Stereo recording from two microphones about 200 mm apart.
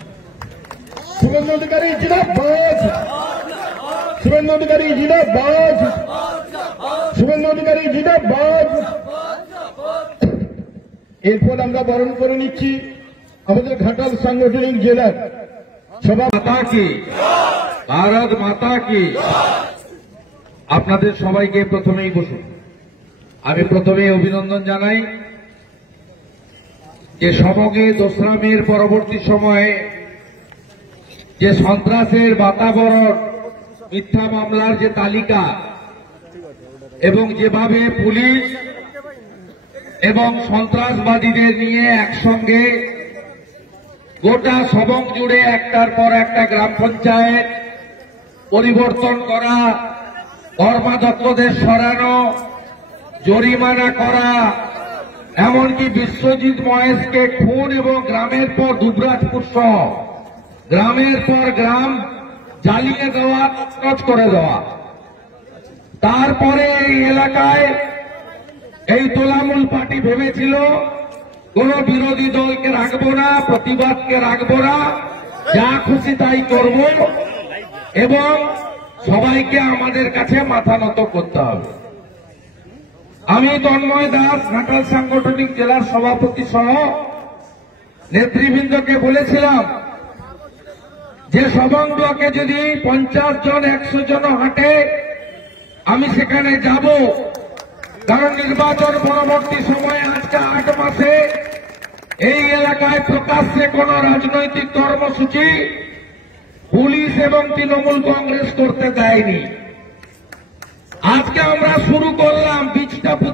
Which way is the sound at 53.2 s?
60° left (ahead or behind).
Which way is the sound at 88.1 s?
55° left (ahead or behind).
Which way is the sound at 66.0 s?
60° left (ahead or behind).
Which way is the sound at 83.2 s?
60° left (ahead or behind).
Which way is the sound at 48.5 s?
65° left (ahead or behind).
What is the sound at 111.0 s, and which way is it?
A man's voice, 60° left (ahead or behind).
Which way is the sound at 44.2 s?
65° left (ahead or behind).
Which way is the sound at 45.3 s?
60° left (ahead or behind).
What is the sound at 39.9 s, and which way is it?
Mantra, 60° left (ahead or behind).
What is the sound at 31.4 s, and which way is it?
Mantra, 60° left (ahead or behind).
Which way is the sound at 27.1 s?
60° left (ahead or behind).